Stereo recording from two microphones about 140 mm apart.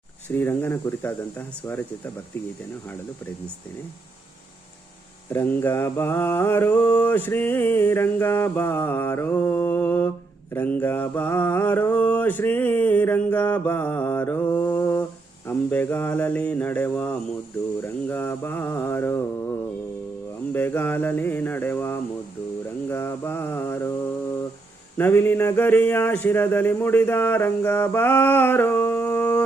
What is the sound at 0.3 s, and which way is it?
Mantra, 15° left (ahead or behind).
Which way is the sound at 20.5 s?
15° left (ahead or behind).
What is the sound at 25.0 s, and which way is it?
Speech, 15° left (ahead or behind).